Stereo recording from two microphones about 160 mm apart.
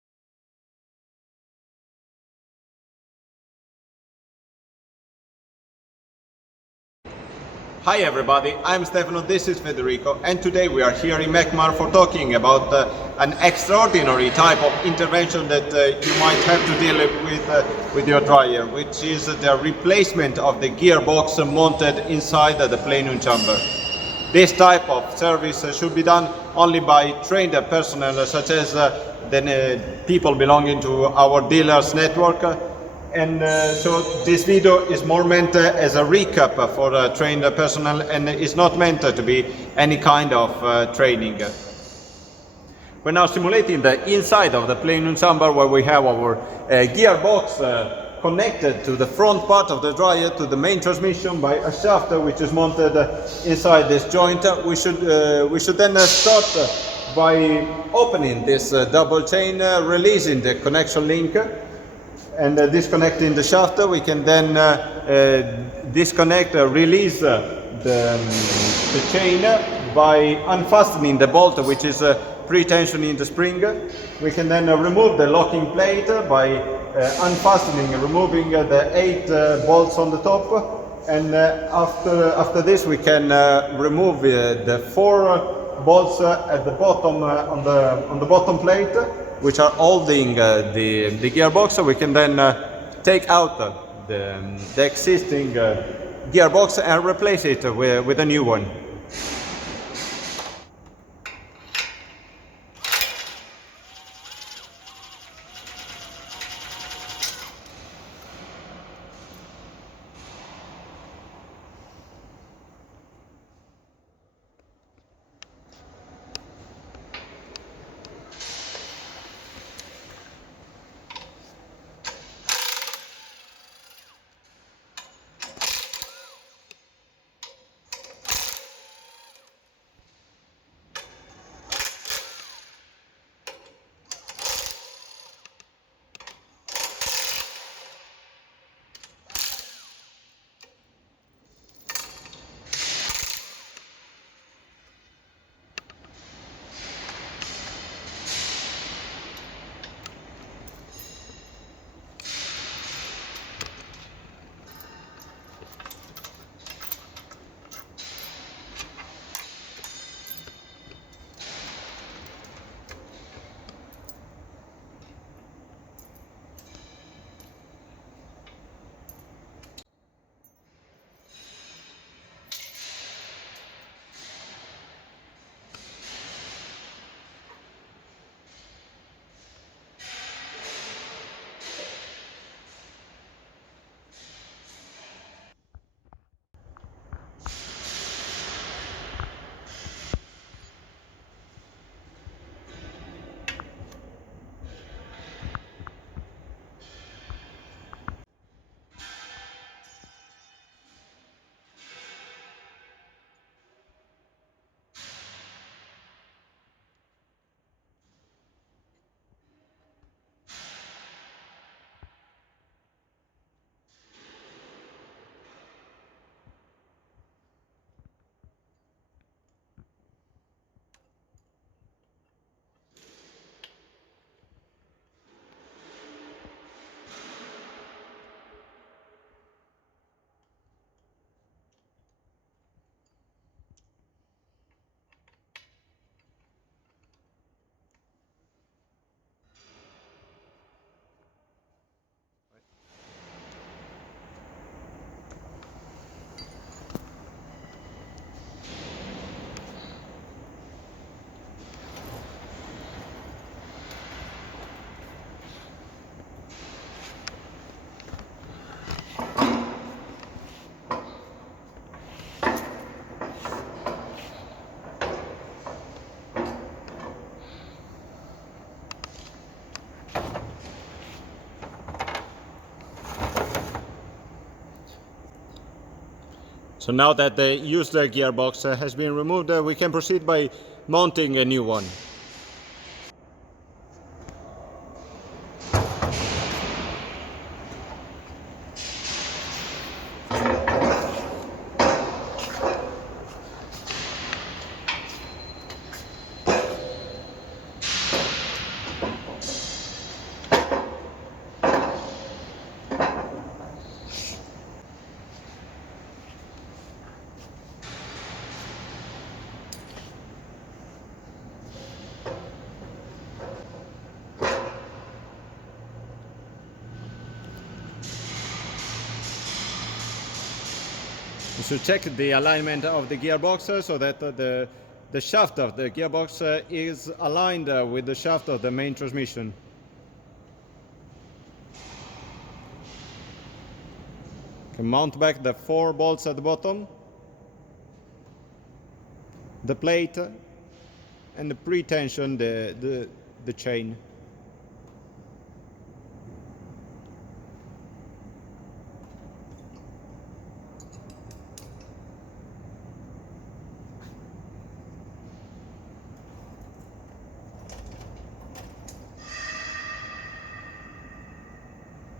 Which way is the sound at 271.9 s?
5° left (ahead or behind).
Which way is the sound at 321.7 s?
70° left (ahead or behind).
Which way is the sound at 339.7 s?
60° left (ahead or behind).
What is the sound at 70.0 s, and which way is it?
A man's voice, centre (ahead or behind).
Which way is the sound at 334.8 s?
60° left (ahead or behind).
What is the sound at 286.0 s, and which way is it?
Music, 20° left (ahead or behind).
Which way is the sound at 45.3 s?
10° right (ahead or behind).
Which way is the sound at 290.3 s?
Centre (ahead or behind).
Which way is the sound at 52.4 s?
20° right (ahead or behind).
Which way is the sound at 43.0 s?
10° right (ahead or behind).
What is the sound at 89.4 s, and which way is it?
A man's voice, 20° right (ahead or behind).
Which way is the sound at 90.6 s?
15° right (ahead or behind).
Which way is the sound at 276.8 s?
35° right (ahead or behind).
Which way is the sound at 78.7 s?
15° right (ahead or behind).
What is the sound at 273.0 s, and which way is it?
Bird, 15° left (ahead or behind).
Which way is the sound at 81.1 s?
20° right (ahead or behind).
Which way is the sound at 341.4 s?
60° left (ahead or behind).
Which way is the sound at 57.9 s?
15° right (ahead or behind).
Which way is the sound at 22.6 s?
5° right (ahead or behind).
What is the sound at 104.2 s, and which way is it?
Goat, 5° left (ahead or behind).